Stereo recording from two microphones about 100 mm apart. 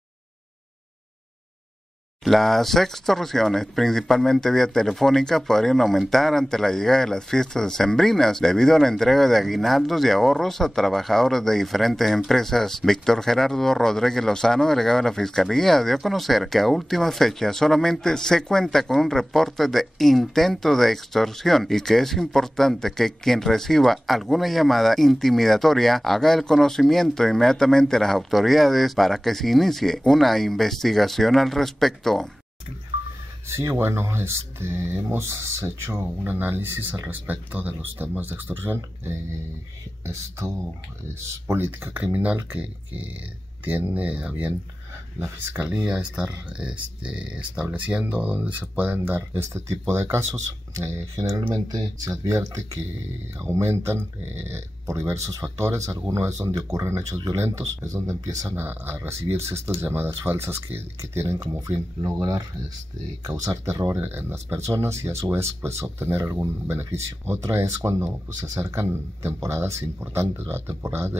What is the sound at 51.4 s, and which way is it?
Speech, 55° right (ahead or behind).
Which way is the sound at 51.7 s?
35° right (ahead or behind).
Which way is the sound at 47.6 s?
15° right (ahead or behind).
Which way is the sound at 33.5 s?
30° right (ahead or behind).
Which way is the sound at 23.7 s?
Centre (ahead or behind).